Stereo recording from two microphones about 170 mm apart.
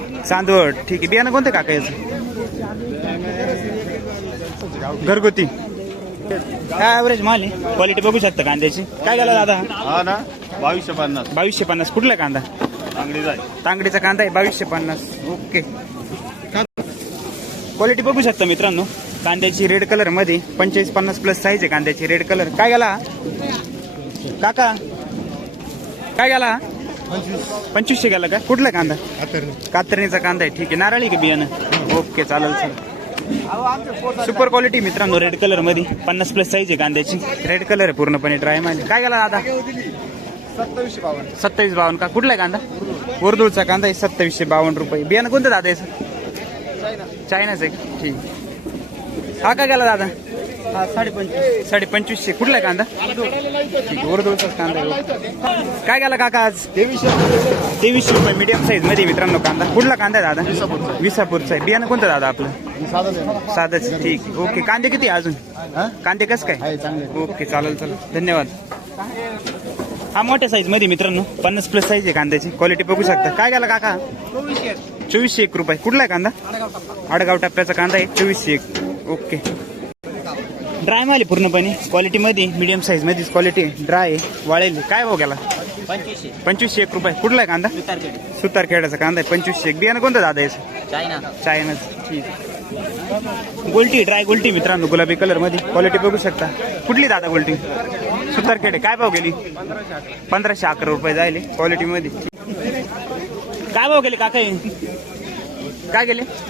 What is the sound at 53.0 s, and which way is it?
Speech, 85° right.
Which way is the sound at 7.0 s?
30° right (ahead or behind).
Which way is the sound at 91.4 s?
15° right (ahead or behind).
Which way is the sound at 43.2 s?
20° right (ahead or behind).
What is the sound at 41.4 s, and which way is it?
Speech, 25° right (ahead or behind).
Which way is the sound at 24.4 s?
25° right (ahead or behind).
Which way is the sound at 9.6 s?
20° right (ahead or behind).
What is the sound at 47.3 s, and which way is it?
Speech, 20° right (ahead or behind).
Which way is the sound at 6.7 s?
10° right (ahead or behind).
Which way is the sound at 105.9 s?
20° right (ahead or behind).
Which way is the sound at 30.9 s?
35° right (ahead or behind).